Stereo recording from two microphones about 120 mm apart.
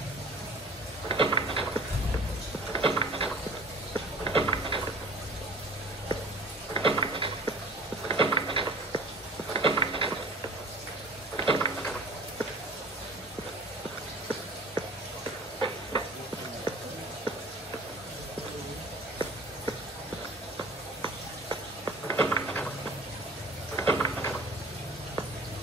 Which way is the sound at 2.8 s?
45° right (ahead or behind).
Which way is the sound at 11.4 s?
45° right (ahead or behind).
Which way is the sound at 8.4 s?
45° right (ahead or behind).